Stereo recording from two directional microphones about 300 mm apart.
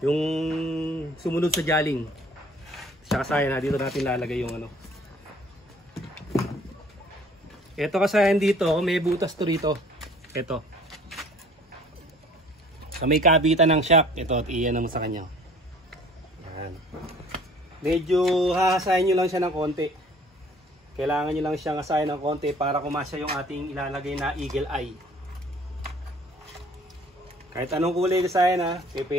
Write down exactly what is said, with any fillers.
Yung sumunod sa jaling. Tsaka sayan na, dito natin lalagay yung ano. Ito kasayan dito, may butas to rito. Ito. So may kabitan ng shock. Ito, iyan naman sa kanya. Yan. Medyo hahasayan nyo lang siya ng konti. Kailangan nyo lang siyang hasayan ng konti para kumasya yung ating ilalagay na eagle eye. Kahit anong kulay kasayan ha,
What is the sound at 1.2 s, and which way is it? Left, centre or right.
Speech, centre.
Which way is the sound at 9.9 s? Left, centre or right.
Centre.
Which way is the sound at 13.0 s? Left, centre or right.
Right.